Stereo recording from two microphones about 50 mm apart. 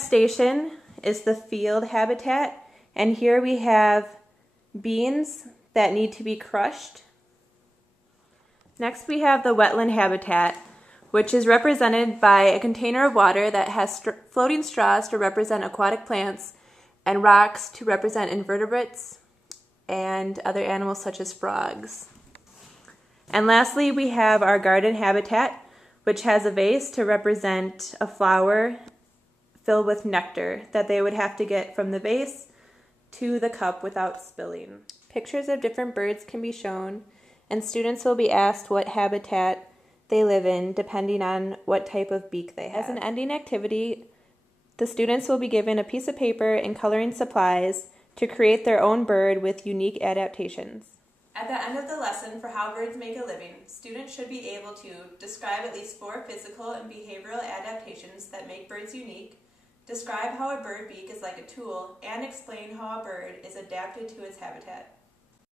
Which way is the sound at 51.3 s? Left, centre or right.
Centre.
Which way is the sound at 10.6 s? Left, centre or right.
Centre.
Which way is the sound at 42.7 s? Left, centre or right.
Centre.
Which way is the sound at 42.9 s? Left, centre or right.
Left.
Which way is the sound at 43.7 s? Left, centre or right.
Centre.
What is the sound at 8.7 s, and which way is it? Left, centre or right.
A woman's voice, centre.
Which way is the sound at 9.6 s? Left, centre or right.
Left.